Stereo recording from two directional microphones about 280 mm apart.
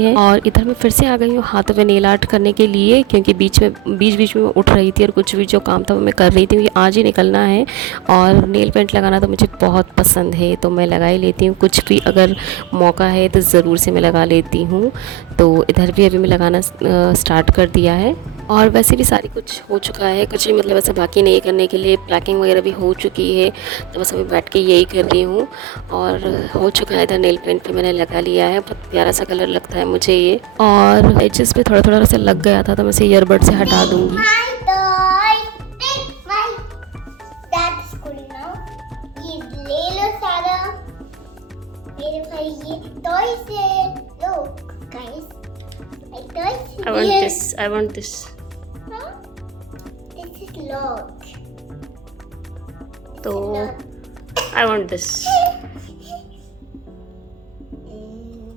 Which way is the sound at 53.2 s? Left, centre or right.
Centre.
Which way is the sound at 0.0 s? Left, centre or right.
Right.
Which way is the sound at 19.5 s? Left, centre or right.
Right.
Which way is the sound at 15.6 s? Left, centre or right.
Right.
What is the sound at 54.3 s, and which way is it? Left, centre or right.
Speech, centre.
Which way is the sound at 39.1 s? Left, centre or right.
Centre.